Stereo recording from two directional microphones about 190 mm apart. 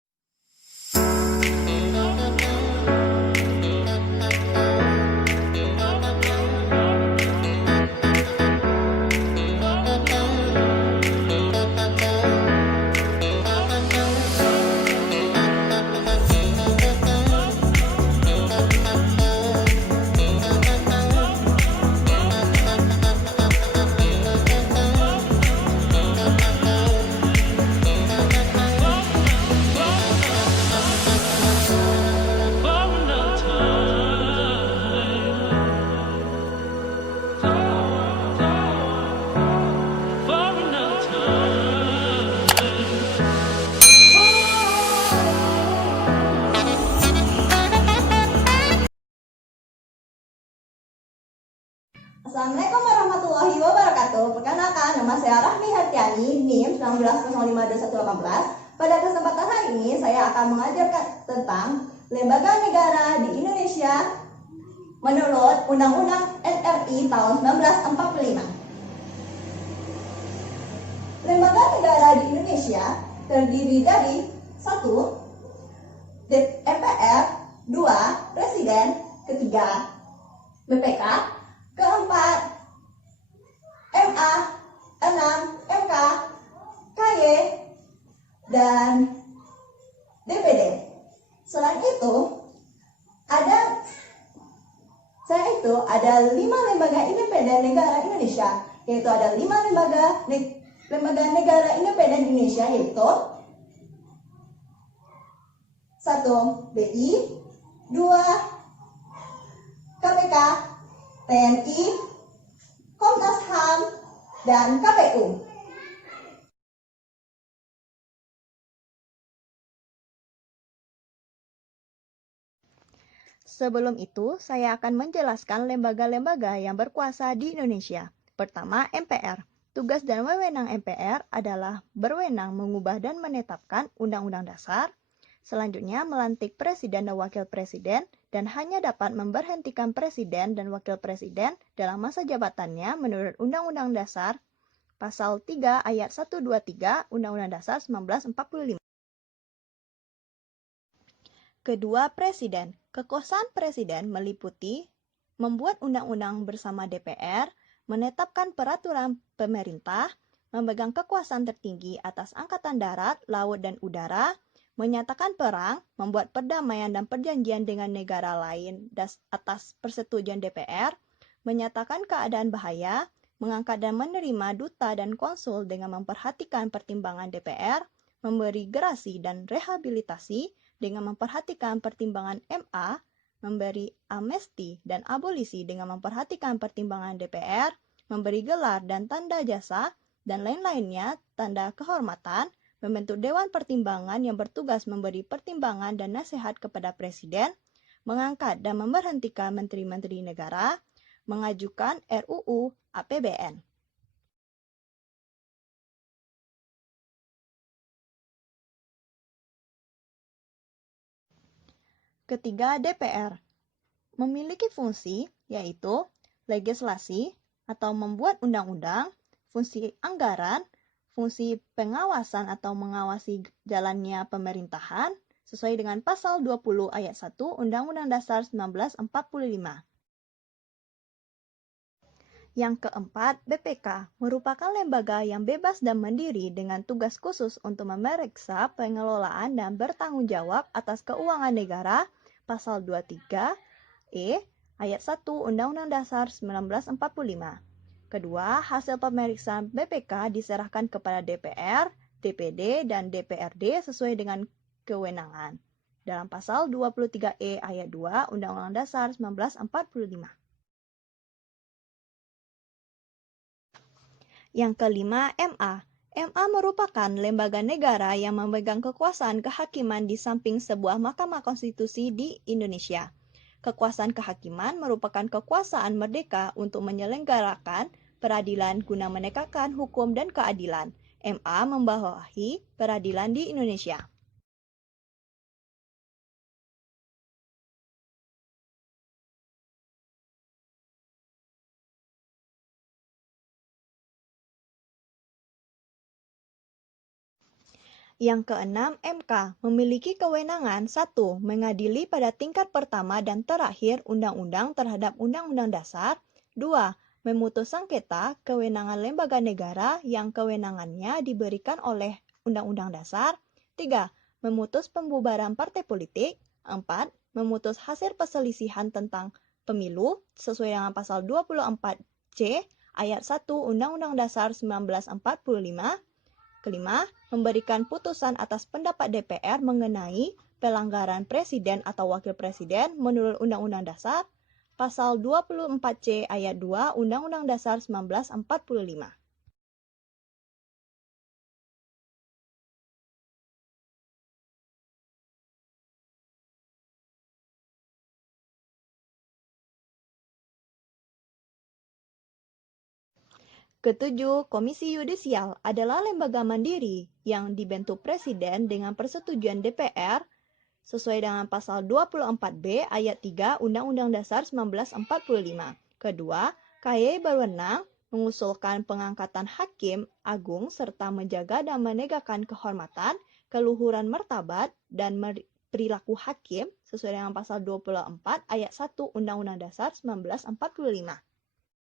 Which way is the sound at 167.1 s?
30° right (ahead or behind).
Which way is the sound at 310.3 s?
30° right (ahead or behind).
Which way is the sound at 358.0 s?
35° right (ahead or behind).